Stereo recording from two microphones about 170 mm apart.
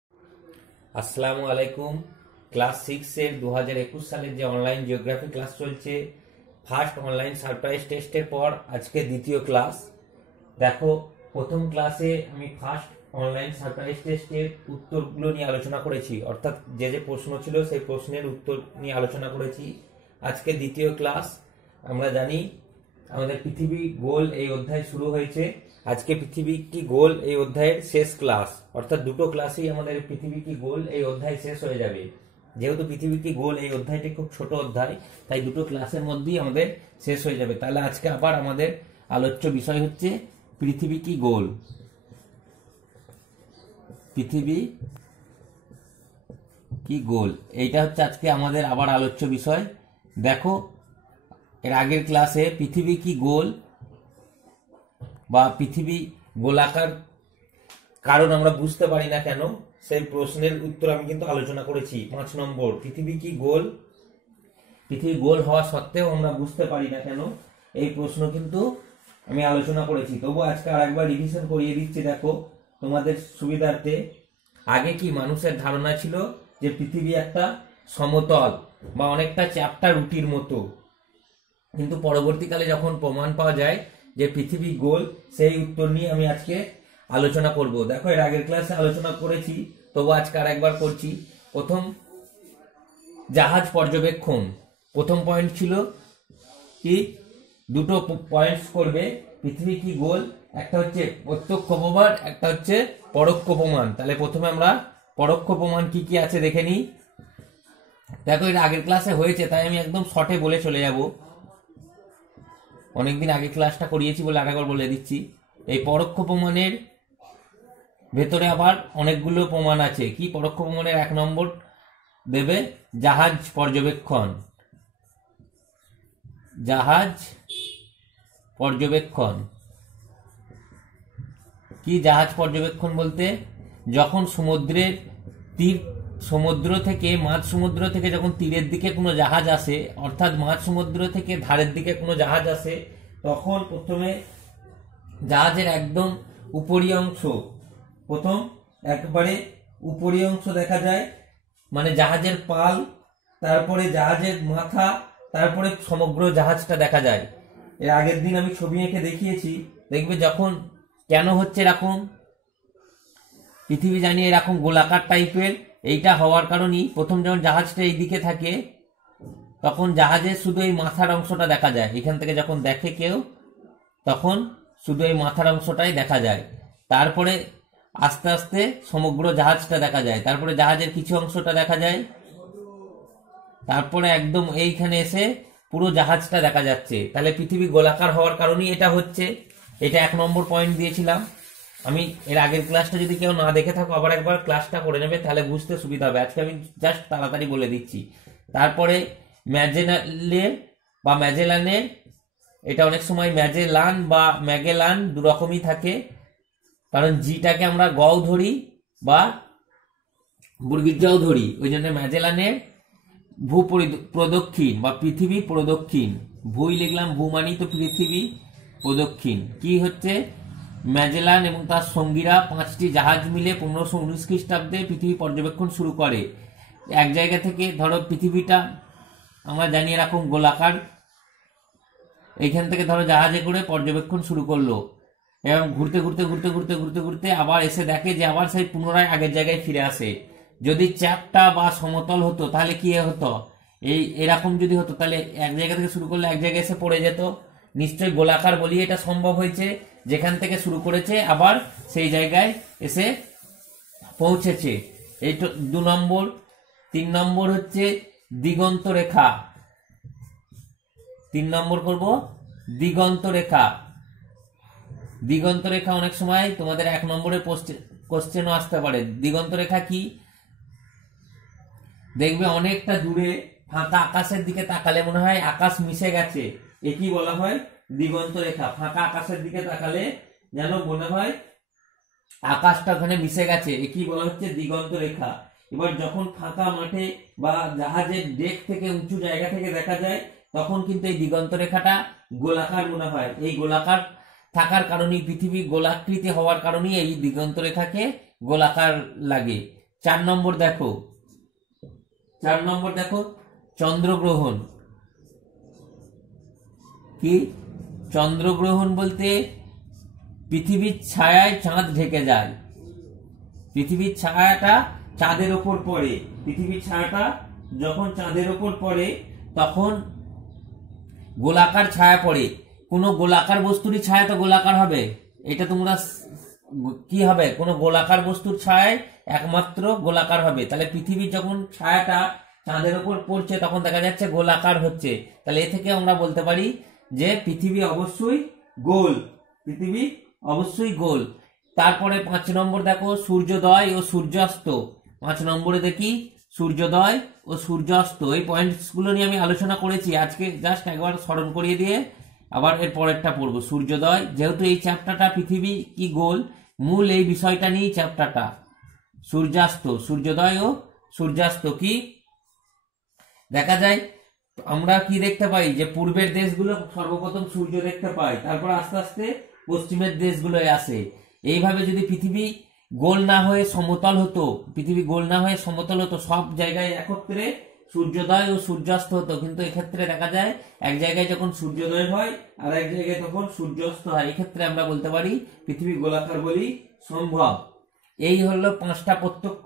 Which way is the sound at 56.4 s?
55° right (ahead or behind).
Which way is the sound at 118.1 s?
45° right (ahead or behind).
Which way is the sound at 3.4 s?
50° right (ahead or behind).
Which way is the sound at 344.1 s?
30° right (ahead or behind).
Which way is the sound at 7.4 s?
45° right (ahead or behind).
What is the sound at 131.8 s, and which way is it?
A man's voice, 45° right (ahead or behind).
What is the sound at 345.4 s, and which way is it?
Speech, 45° right (ahead or behind).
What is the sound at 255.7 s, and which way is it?
Speech, 50° right (ahead or behind).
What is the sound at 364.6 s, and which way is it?
Speech, 55° right (ahead or behind).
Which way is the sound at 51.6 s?
45° right (ahead or behind).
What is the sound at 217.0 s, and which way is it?
Speech, 40° right (ahead or behind).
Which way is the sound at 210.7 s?
30° right (ahead or behind).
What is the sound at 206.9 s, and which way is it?
Speech, 55° right (ahead or behind).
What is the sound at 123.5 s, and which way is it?
Speech, 40° right (ahead or behind).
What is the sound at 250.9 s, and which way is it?
A man's voice, 50° right (ahead or behind).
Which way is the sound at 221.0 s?
45° right (ahead or behind).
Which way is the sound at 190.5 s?
45° right (ahead or behind).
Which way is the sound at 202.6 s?
55° right (ahead or behind).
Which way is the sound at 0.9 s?
40° right (ahead or behind).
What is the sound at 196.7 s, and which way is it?
Speech, 50° right (ahead or behind).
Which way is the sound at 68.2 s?
50° right (ahead or behind).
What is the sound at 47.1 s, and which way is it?
Speech, 45° right (ahead or behind).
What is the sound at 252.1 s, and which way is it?
Speech, 50° right (ahead or behind).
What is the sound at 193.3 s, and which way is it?
Speech, 60° right (ahead or behind).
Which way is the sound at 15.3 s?
50° right (ahead or behind).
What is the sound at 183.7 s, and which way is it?
Speech, 40° right (ahead or behind).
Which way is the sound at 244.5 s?
40° right (ahead or behind).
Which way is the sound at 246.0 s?
45° right (ahead or behind).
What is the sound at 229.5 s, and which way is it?
Speech, 40° right (ahead or behind).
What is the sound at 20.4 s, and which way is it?
Speech, 45° right (ahead or behind).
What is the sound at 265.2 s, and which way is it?
Speech, 50° right (ahead or behind).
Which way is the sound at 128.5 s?
35° right (ahead or behind).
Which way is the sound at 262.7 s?
50° right (ahead or behind).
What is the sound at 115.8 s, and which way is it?
A man's voice, 45° right (ahead or behind).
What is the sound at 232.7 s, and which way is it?
A man's voice, 45° right (ahead or behind).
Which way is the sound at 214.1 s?
45° right (ahead or behind).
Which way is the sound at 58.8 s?
50° right (ahead or behind).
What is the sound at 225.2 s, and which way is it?
Speech, 40° right (ahead or behind).